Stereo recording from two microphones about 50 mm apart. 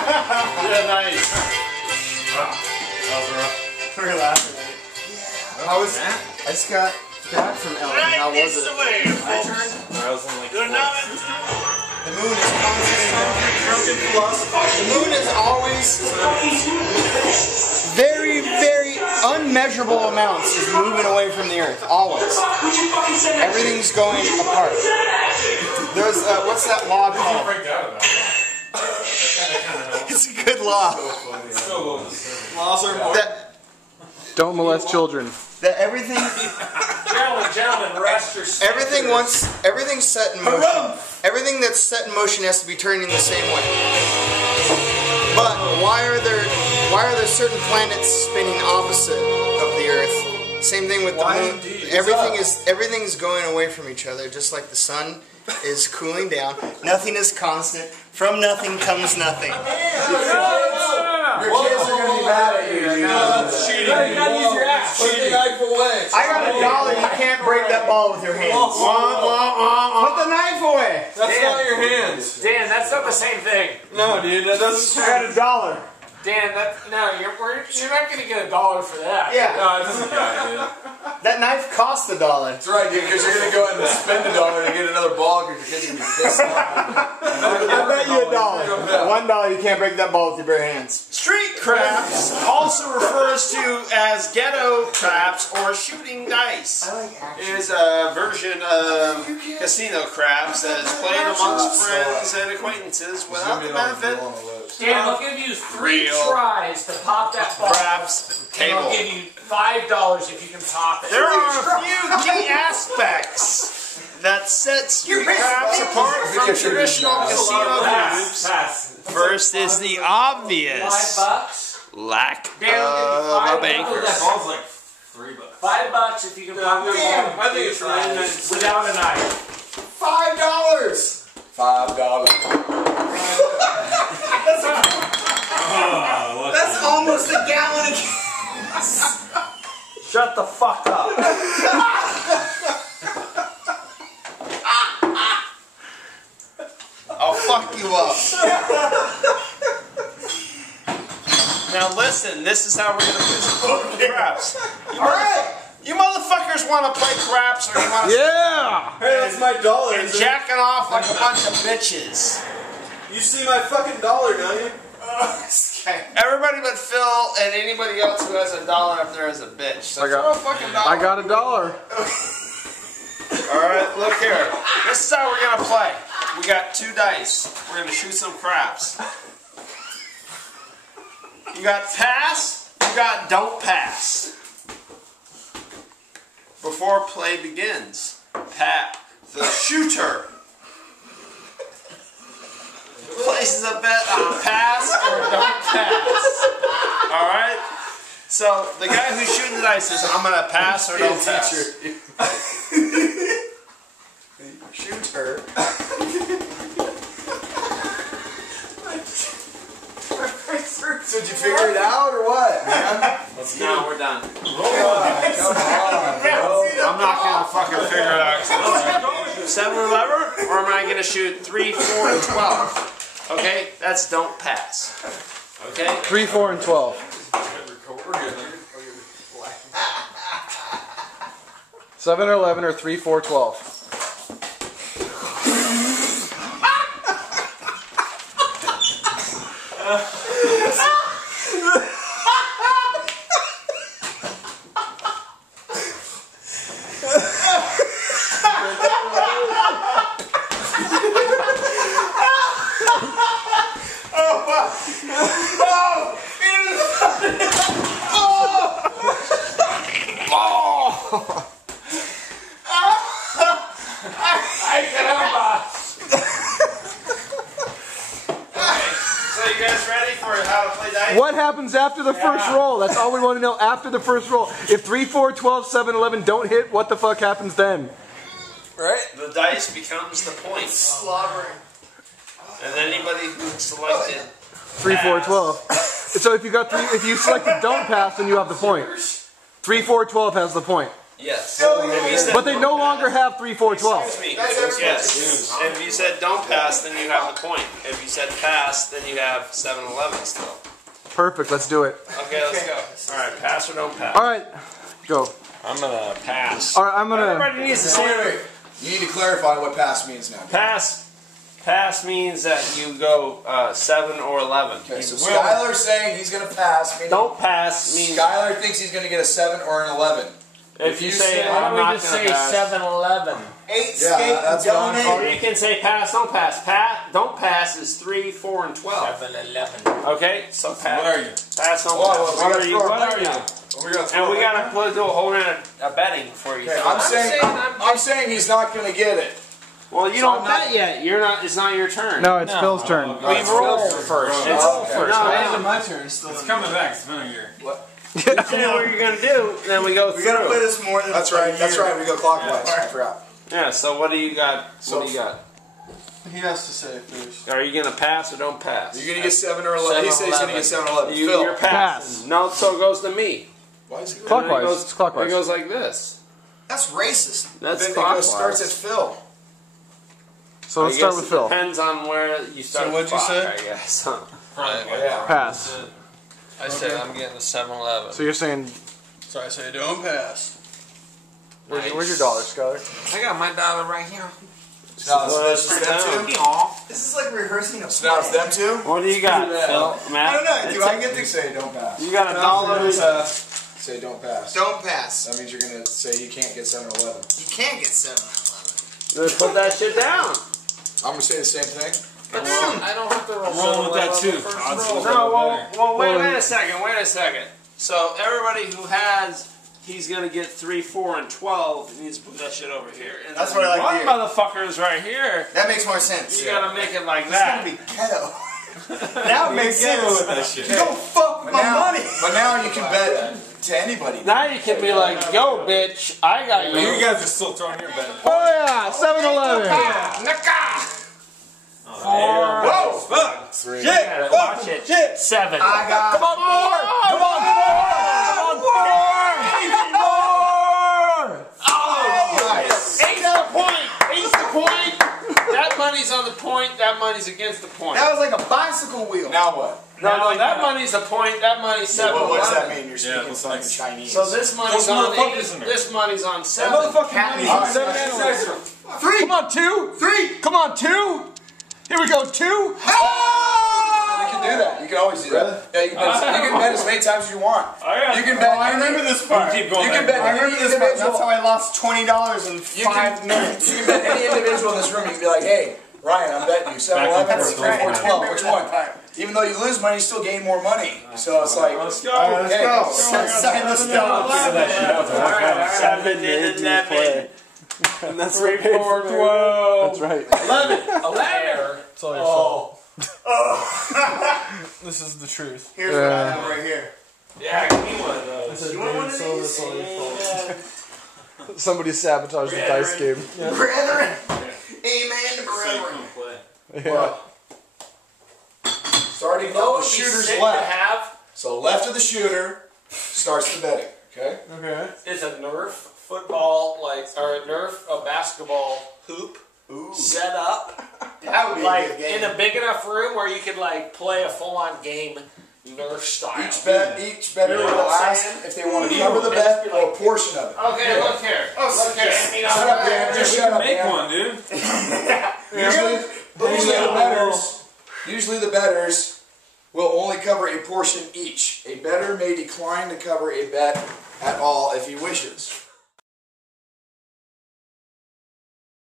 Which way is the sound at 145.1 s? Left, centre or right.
Centre.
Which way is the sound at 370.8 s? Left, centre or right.
Left.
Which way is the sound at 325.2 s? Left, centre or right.
Left.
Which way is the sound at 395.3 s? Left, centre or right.
Right.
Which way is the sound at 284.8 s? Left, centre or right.
Centre.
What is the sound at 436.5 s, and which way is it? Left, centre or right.
Speech, centre.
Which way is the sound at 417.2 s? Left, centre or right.
Right.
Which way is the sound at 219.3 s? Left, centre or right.
Centre.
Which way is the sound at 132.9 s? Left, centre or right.
Right.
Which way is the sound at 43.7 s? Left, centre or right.
Left.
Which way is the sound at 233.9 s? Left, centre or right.
Right.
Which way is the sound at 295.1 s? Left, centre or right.
Centre.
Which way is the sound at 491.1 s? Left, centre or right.
Centre.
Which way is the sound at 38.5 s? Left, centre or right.
Centre.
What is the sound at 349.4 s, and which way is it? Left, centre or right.
Speech, left.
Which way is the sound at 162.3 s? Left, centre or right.
Centre.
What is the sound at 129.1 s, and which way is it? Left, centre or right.
Speech, right.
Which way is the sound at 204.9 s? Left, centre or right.
Right.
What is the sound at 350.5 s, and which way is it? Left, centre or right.
A man's voice, centre.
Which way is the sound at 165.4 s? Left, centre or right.
Right.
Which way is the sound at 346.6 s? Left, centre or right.
Left.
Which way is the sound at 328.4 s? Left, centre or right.
Left.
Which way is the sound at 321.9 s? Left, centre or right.
Left.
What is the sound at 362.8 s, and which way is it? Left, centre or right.
Speech, left.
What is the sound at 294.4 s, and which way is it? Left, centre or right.
Speech, right.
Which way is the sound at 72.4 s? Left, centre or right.
Right.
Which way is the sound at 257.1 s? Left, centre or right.
Centre.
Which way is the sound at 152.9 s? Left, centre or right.
Centre.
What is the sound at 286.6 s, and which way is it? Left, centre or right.
A man's voice, left.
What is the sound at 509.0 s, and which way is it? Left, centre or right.
Cutlery, centre.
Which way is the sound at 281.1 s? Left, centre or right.
Right.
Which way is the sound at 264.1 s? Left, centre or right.
Centre.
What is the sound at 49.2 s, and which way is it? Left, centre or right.
Music, left.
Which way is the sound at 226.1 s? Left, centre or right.
Left.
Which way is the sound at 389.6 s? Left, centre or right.
Left.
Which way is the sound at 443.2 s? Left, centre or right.
Right.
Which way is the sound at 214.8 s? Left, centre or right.
Right.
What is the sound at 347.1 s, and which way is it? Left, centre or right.
Speech, left.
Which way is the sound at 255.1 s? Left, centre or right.
Left.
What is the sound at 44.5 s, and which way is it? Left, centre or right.
Music, left.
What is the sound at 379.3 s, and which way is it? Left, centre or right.
Speech, centre.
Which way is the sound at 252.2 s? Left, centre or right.
Right.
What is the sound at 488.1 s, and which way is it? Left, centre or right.
Speech, right.